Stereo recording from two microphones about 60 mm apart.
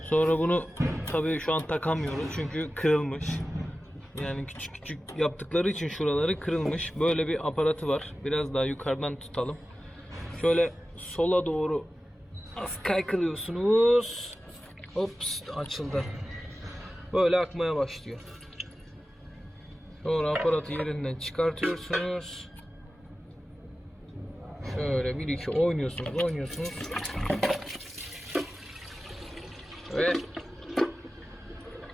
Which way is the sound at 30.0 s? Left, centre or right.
Centre.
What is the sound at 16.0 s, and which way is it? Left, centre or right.
Music, centre.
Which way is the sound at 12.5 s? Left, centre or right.
Centre.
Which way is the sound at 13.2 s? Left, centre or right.
Centre.